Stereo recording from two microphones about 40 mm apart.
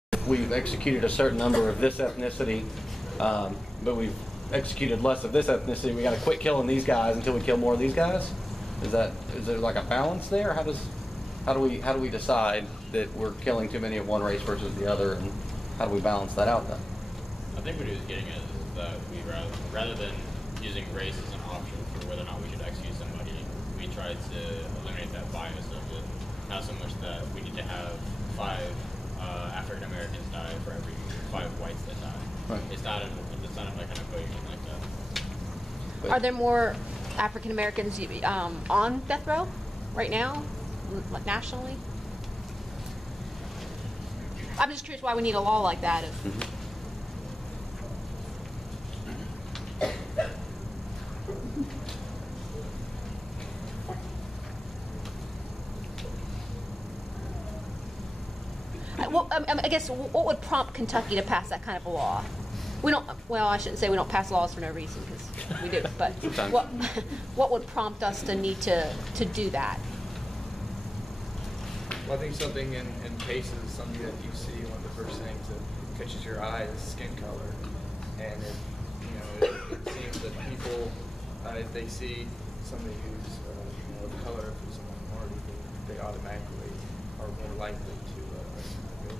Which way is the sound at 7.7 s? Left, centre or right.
Left.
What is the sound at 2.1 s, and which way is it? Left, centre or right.
Speech, left.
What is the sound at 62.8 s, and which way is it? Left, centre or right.
A woman's voice, right.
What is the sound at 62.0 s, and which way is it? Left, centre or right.
Speech, centre.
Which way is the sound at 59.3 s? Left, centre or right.
Right.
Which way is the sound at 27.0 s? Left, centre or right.
Centre.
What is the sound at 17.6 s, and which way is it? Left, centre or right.
Speech, centre.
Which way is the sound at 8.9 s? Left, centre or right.
Centre.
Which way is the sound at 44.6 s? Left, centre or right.
Right.